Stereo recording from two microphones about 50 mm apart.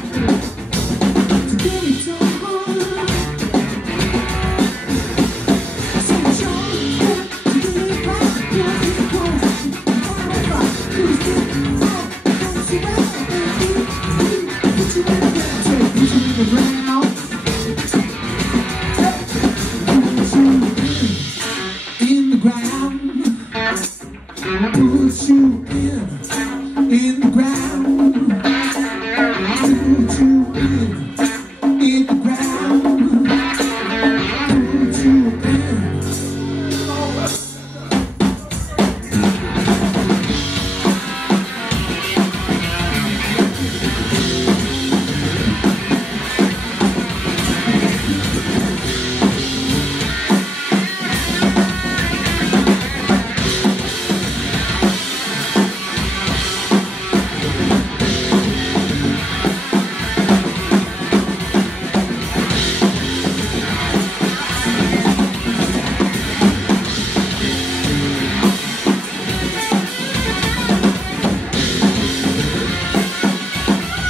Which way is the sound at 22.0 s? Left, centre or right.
Left.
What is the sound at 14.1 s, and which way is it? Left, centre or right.
Music, centre.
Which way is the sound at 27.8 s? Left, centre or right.
Centre.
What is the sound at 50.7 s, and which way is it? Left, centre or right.
Music, centre.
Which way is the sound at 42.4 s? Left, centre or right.
Centre.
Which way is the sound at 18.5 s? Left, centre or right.
Left.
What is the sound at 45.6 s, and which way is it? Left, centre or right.
Music, centre.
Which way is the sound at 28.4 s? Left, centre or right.
Left.